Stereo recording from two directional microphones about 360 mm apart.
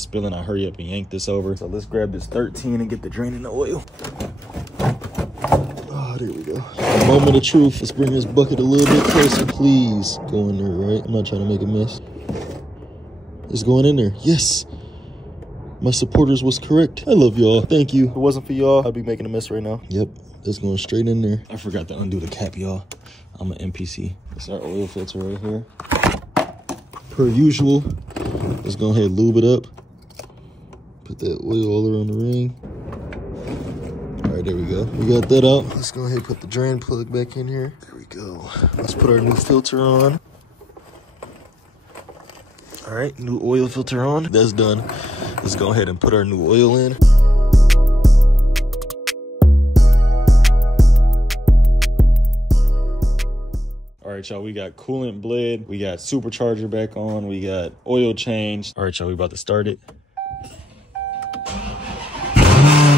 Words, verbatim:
spilling, I hurry up and yank this over. So let's grab this thirteen and get the draining oil. Oh, there we go. Moment of truth. Let's bring this bucket a little bit closer, please. Go in there, right? I'm not trying to make a mess. It's going in there. Yes. My supporters was correct. I love y'all. Thank you. If it wasn't for y'all, I'd be making a mess right now. Yep. It's going straight in there. I forgot to undo the cap, y'all. I'm an N P C. It's our oil filter right here. Per usual, let's go ahead and lube it up. Put that oil all around the ring. All right, there we go. We got that out. Let's go ahead and put the drain plug back in here. There we go. Let's put our new filter on. All right, new oil filter on. That's done. Let's go ahead and put our new oil in. All right, y'all, we got coolant bled. We got supercharger back on. We got oil change. All right, y'all, we about to start it.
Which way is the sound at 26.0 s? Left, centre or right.
Centre.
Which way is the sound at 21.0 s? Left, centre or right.
Centre.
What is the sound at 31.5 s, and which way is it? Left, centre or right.
Speech, centre.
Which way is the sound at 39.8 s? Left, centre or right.
Left.